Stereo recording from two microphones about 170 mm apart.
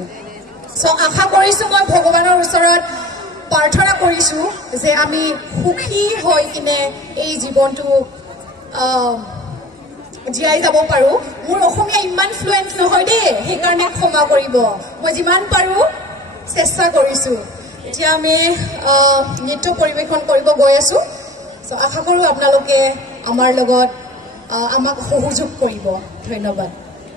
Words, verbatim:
so আশা কৰিছো মই ভগৱানৰ ওচৰত প্ৰাৰ্থনা কৰিছো যে আমি সুখী হৈ কিনে এই জীৱনটো জিয়াই যাব পাৰো মোৰ অসমীয়া ইমান ফ্লুয়েন্ট নহয় দে সেই কাৰণে ক্ষমা কৰিব মই যিমান পাৰো চেষ্টা কৰিছো এতিয়া আমি নৃত্য পৰিবেশন কৰিব গৈ আছো সো আশা কৰো আপোনালোকে আমাৰ লগত আমাক সহযোগ কৰিব ধন্যবাদ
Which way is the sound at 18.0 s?
20° right (ahead or behind).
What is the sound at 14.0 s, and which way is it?
Speech, 20° right (ahead or behind).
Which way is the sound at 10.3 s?
20° right (ahead or behind).